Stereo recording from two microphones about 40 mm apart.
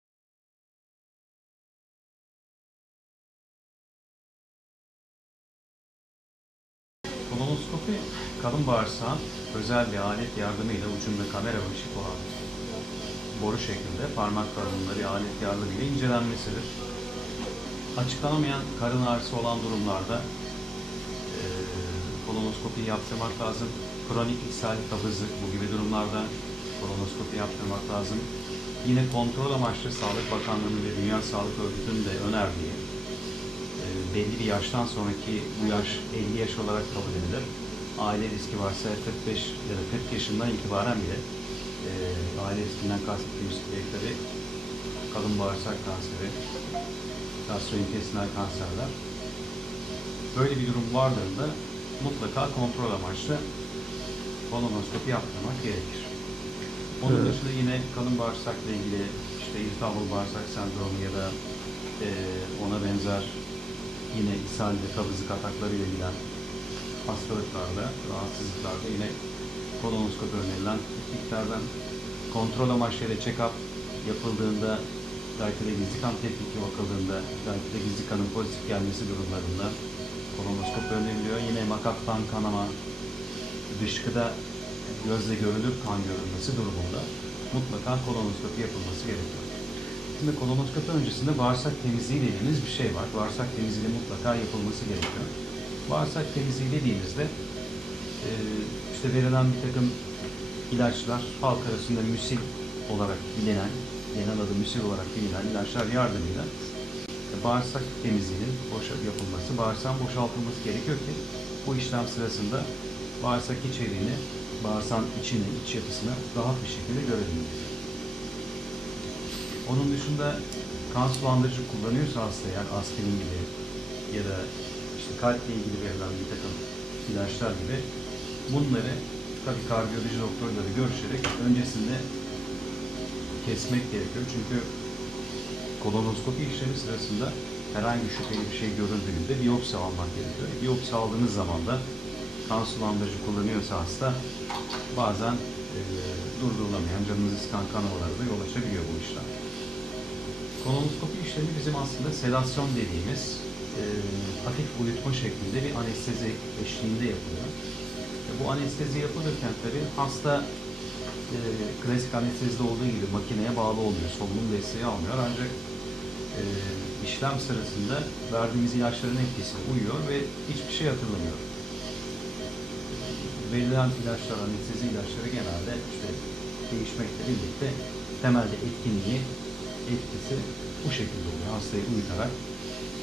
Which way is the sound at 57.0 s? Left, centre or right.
Left.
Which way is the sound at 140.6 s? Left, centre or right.
Left.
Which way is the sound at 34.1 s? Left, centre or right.
Left.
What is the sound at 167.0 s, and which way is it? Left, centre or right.
Speech, left.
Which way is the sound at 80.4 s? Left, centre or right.
Left.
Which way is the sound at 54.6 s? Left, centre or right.
Left.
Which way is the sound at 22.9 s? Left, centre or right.
Left.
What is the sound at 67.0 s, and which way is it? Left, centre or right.
Speech, left.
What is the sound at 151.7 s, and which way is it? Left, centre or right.
Speech, left.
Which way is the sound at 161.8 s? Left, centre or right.
Left.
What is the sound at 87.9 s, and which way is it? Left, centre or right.
Speech, centre.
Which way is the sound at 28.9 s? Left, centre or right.
Left.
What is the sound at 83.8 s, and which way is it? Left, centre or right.
Speech, left.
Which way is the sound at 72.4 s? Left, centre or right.
Left.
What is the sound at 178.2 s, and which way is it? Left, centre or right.
Speech, left.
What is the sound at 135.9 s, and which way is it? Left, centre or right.
Speech, left.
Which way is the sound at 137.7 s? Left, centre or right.
Left.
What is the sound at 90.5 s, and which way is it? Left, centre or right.
Speech, left.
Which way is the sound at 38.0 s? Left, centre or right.
Left.